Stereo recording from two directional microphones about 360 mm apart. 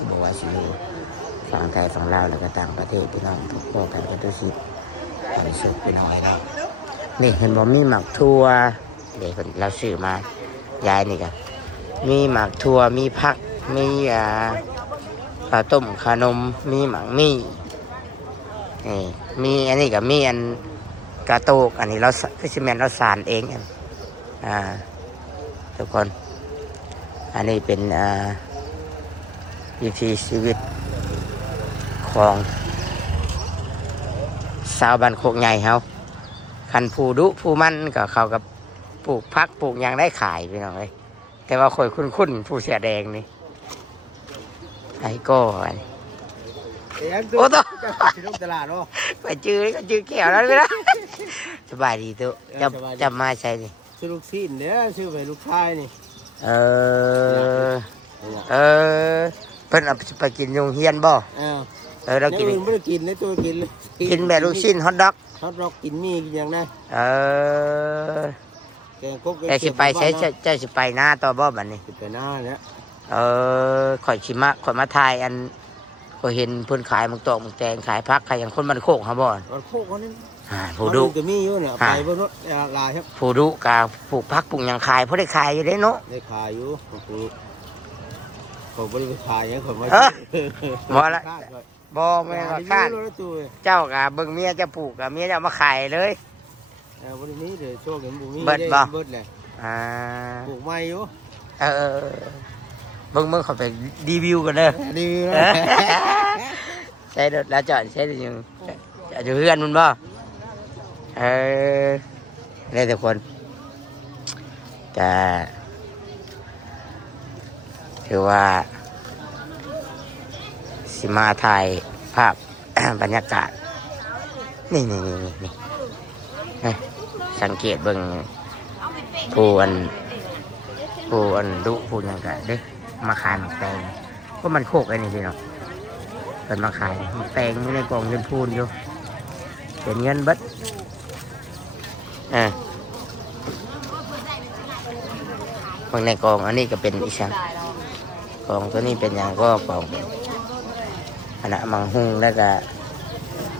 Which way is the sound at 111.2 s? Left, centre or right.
Centre.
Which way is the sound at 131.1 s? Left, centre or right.
Centre.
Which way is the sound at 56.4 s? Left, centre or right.
Centre.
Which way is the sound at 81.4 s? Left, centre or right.
Centre.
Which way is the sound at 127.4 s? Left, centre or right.
Centre.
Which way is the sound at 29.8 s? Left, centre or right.
Centre.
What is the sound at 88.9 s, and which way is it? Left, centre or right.
Speech, centre.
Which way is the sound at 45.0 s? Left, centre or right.
Centre.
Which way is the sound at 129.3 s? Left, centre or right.
Centre.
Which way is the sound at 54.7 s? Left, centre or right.
Centre.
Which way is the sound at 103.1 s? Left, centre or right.
Centre.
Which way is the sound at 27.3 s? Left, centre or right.
Centre.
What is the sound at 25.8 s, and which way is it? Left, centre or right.
Speech, centre.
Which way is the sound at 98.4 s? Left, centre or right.
Centre.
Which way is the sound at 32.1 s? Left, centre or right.
Centre.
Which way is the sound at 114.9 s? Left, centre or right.
Centre.